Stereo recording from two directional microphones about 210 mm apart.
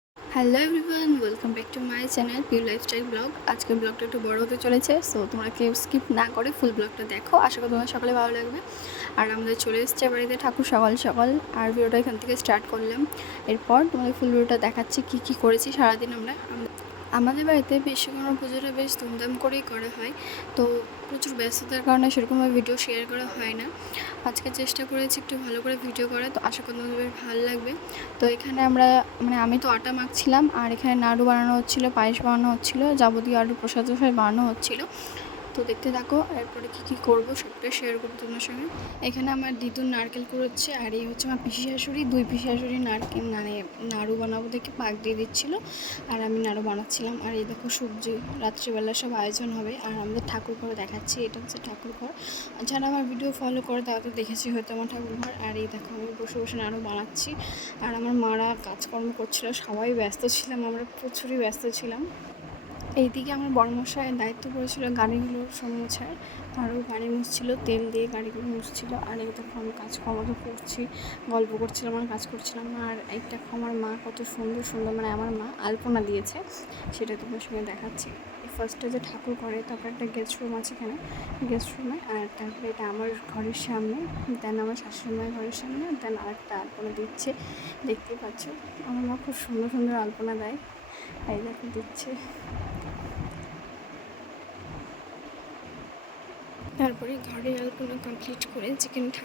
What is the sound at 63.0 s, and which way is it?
A woman's voice, 40° left (ahead or behind).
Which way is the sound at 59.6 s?
30° left (ahead or behind).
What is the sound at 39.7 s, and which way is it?
A woman's voice, 40° left (ahead or behind).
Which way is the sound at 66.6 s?
35° left (ahead or behind).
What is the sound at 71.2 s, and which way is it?
Speech, 25° left (ahead or behind).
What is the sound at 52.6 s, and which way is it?
A woman's voice, 35° left (ahead or behind).